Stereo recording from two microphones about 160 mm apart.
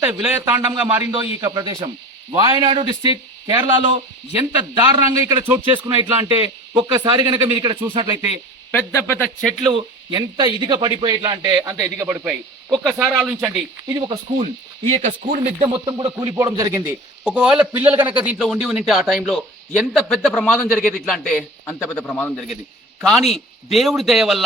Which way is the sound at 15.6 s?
30° right (ahead or behind).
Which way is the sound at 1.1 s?
25° right (ahead or behind).